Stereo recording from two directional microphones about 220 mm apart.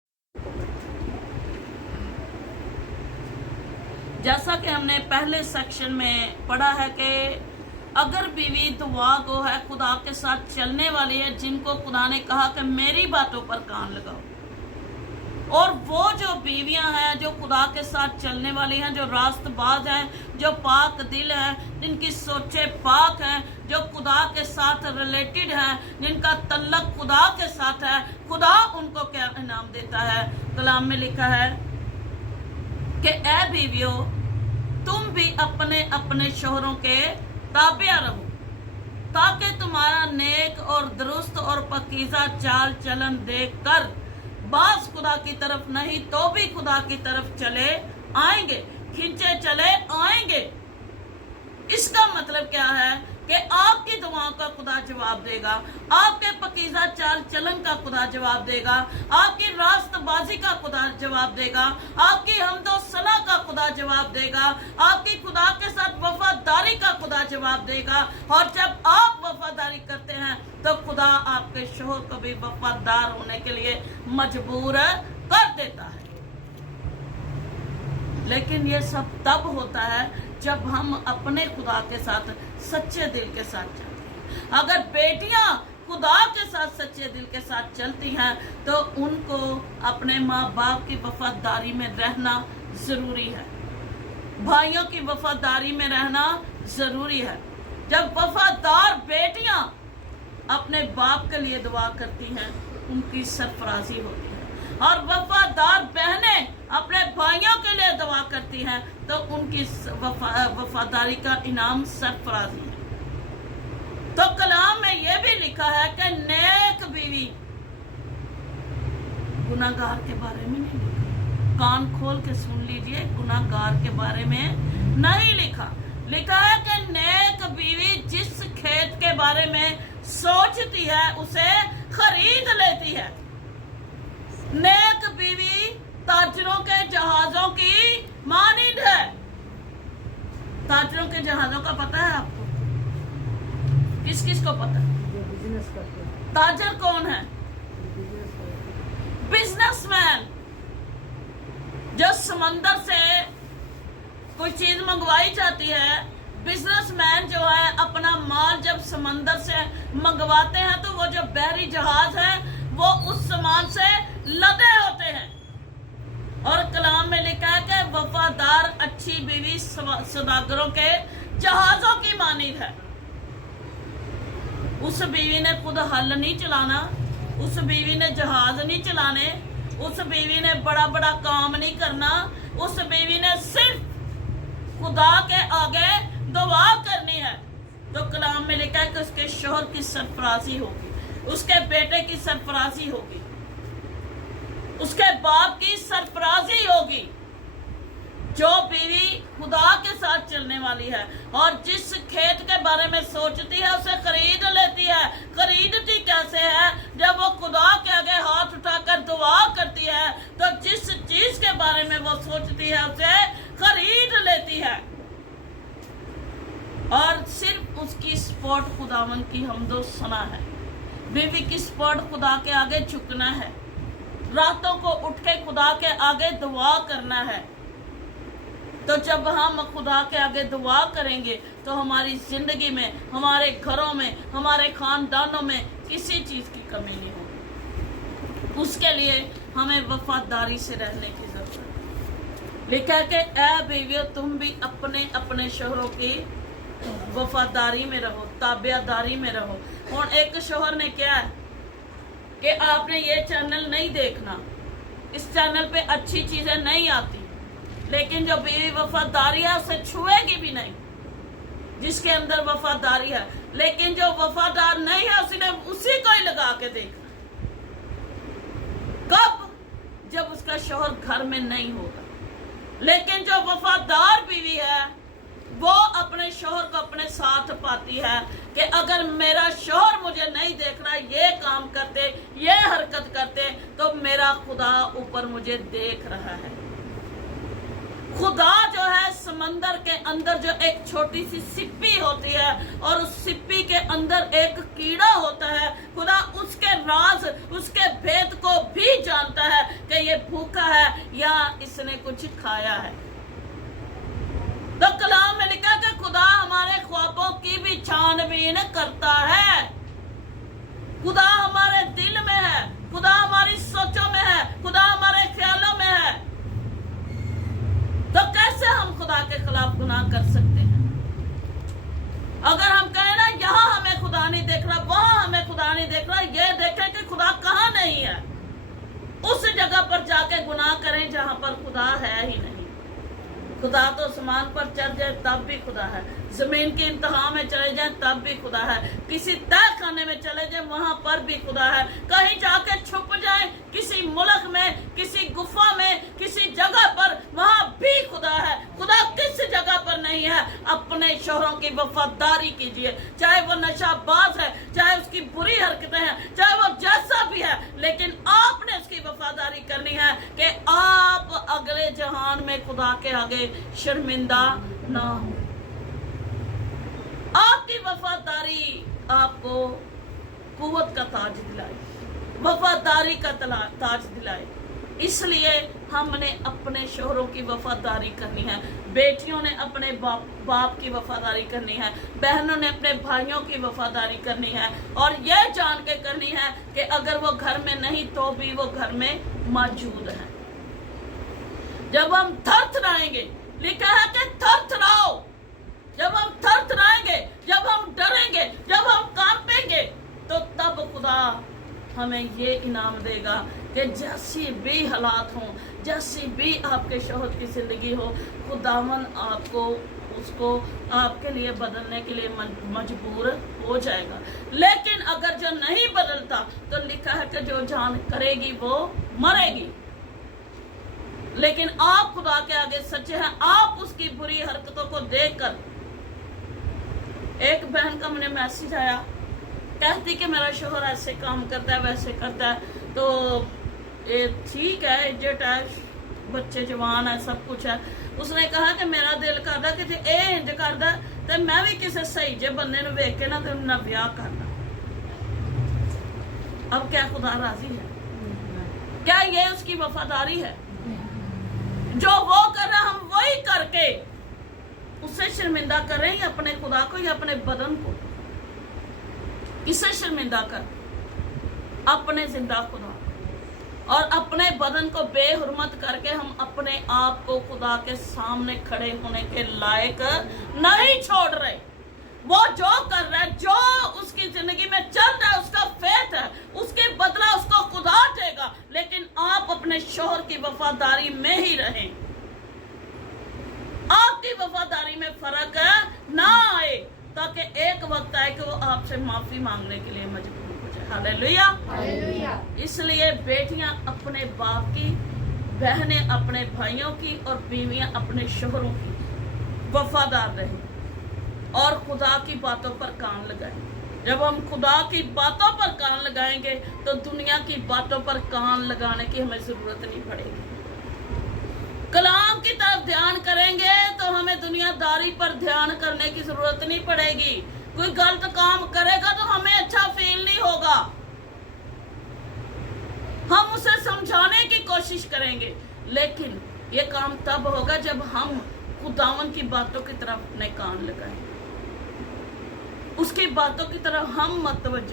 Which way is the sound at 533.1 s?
15° right (ahead or behind).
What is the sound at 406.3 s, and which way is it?
A woman's voice, 15° right (ahead or behind).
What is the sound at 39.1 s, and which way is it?
Speech, 10° right (ahead or behind).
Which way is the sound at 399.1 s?
10° right (ahead or behind).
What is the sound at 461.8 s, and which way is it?
A man's voice, 10° right (ahead or behind).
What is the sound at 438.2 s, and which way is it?
A woman's voice, 15° right (ahead or behind).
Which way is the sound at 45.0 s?
10° right (ahead or behind).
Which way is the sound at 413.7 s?
15° right (ahead or behind).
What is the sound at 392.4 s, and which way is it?
A woman's voice, 10° right (ahead or behind).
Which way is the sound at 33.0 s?
10° right (ahead or behind).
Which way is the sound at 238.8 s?
15° right (ahead or behind).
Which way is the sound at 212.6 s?
15° right (ahead or behind).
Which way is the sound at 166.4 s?
15° right (ahead or behind).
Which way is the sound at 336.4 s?
10° right (ahead or behind).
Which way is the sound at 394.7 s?
15° right (ahead or behind).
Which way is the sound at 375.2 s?
15° right (ahead or behind).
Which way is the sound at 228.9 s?
15° right (ahead or behind).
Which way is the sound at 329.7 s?
10° right (ahead or behind).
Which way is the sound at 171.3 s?
15° right (ahead or behind).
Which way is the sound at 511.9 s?
15° right (ahead or behind).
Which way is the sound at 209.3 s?
15° right (ahead or behind).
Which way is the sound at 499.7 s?
15° right (ahead or behind).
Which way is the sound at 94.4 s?
10° right (ahead or behind).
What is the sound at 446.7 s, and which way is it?
A man's voice, 10° right (ahead or behind).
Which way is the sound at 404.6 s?
15° right (ahead or behind).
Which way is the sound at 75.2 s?
15° right (ahead or behind).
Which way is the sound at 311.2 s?
15° right (ahead or behind).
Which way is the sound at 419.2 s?
15° right (ahead or behind).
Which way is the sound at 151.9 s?
10° right (ahead or behind).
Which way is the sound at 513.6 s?
15° right (ahead or behind).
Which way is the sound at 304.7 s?
10° right (ahead or behind).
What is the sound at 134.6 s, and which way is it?
A woman's voice, 15° right (ahead or behind).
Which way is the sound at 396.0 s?
15° right (ahead or behind).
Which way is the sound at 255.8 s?
10° right (ahead or behind).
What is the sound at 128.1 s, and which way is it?
A woman's voice, 10° right (ahead or behind).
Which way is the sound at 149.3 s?
10° right (ahead or behind).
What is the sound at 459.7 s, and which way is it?
A man's voice, 10° right (ahead or behind).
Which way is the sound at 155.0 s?
15° right (ahead or behind).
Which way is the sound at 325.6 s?
15° right (ahead or behind).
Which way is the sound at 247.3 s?
15° right (ahead or behind).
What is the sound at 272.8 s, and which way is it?
A woman's voice, 10° right (ahead or behind).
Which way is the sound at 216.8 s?
15° right (ahead or behind).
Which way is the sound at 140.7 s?
10° right (ahead or behind).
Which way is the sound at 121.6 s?
10° right (ahead or behind).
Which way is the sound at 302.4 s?
10° right (ahead or behind).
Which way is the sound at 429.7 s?
10° right (ahead or behind).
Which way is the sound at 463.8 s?
10° right (ahead or behind).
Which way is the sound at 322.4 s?
10° right (ahead or behind).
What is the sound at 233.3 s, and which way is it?
Speech, 15° right (ahead or behind).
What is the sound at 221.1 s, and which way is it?
A woman's voice, 15° right (ahead or behind).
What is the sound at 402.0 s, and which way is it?
A woman's voice, 15° right (ahead or behind).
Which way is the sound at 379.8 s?
10° right (ahead or behind).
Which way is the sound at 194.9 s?
10° right (ahead or behind).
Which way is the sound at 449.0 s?
10° right (ahead or behind).